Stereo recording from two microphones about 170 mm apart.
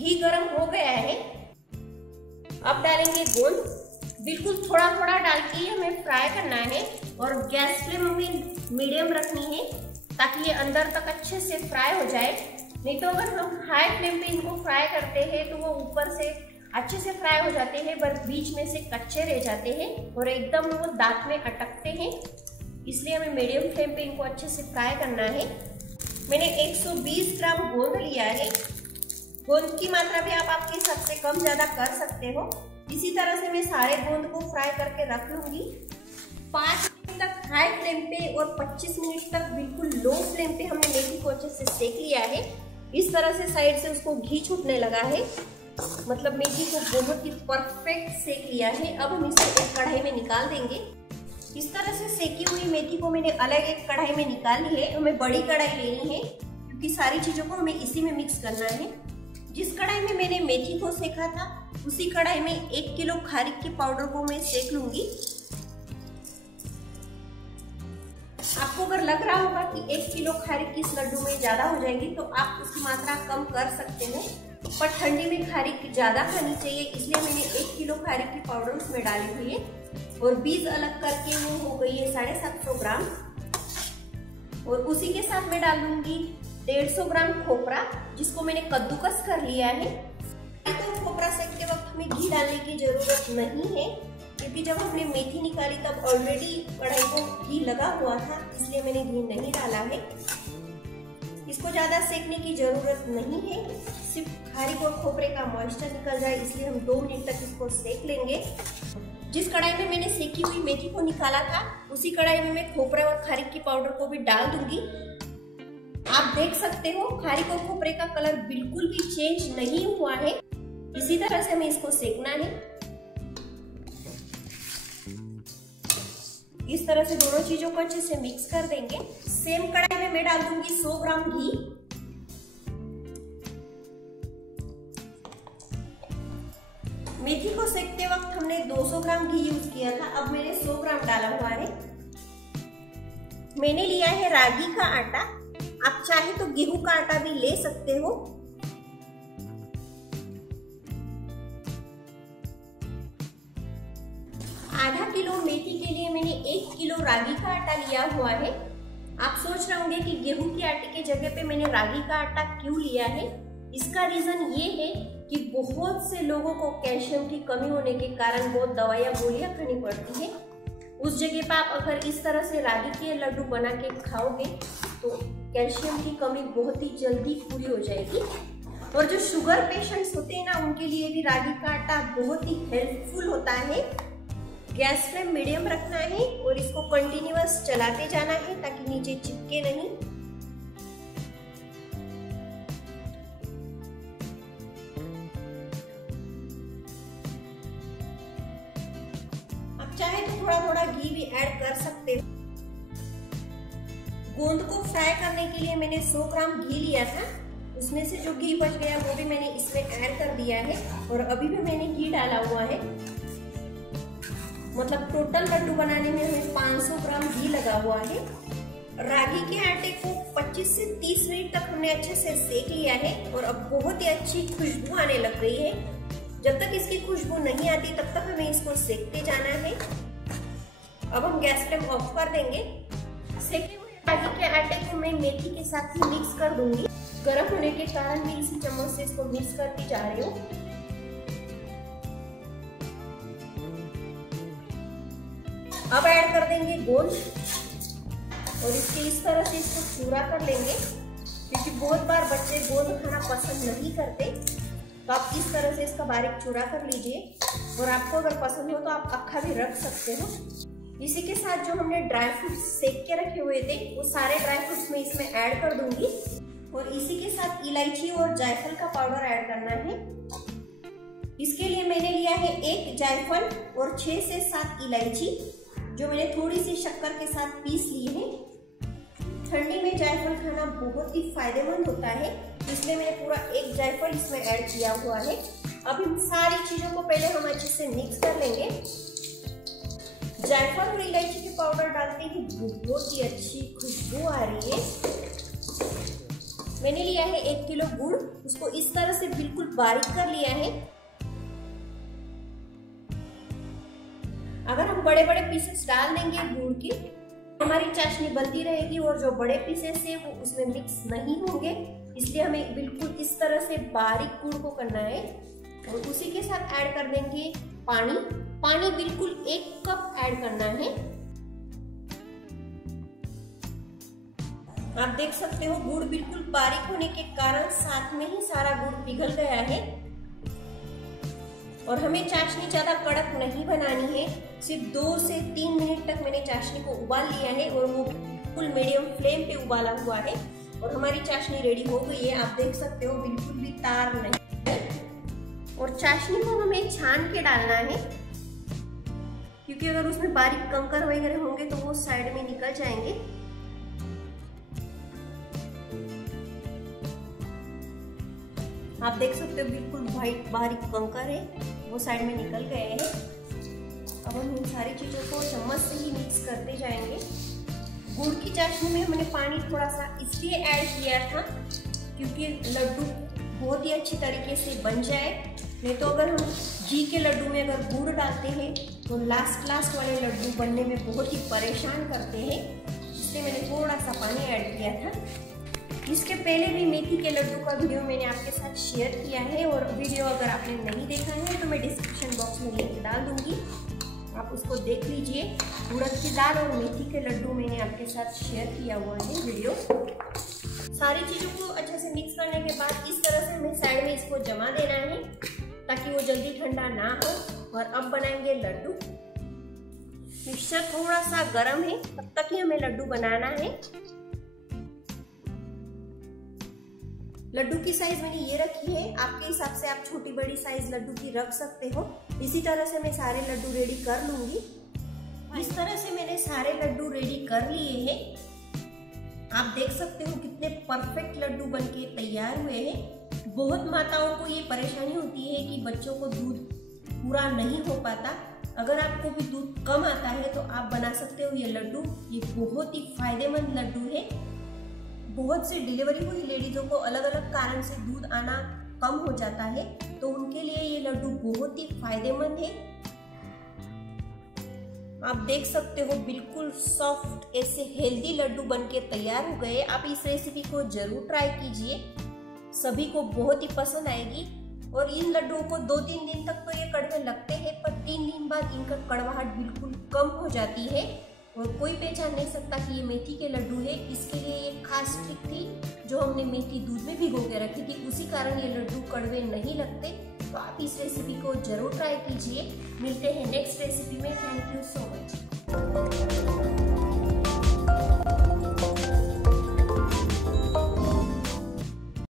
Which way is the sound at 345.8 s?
5° right (ahead or behind).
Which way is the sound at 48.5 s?
15° left (ahead or behind).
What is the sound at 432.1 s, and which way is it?
A woman's voice, 20° left (ahead or behind).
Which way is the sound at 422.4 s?
15° left (ahead or behind).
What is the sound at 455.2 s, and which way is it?
A woman's voice, 30° left (ahead or behind).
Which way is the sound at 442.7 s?
20° left (ahead or behind).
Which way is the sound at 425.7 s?
20° left (ahead or behind).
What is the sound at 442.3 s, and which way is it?
Music, centre (ahead or behind).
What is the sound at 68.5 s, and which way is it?
A woman's voice, centre (ahead or behind).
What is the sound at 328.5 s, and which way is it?
Music, 40° left (ahead or behind).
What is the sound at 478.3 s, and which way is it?
A woman's voice, 20° left (ahead or behind).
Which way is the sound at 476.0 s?
20° left (ahead or behind).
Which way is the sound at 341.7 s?
50° left (ahead or behind).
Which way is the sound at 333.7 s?
45° left (ahead or behind).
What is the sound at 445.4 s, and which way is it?
A woman's voice, 20° left (ahead or behind).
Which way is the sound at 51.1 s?
5° left (ahead or behind).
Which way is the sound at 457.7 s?
30° left (ahead or behind).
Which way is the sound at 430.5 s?
20° left (ahead or behind).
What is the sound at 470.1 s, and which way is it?
A woman's voice, 20° left (ahead or behind).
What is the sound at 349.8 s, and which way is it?
Music, 20° right (ahead or behind).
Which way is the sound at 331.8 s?
25° left (ahead or behind).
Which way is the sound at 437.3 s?
20° left (ahead or behind).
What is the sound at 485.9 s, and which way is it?
Music, centre (ahead or behind).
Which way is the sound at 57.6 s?
Centre (ahead or behind).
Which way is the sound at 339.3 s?
35° left (ahead or behind).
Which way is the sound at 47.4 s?
5° left (ahead or behind).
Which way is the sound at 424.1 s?
15° left (ahead or behind).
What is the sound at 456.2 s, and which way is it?
Music, 30° left (ahead or behind).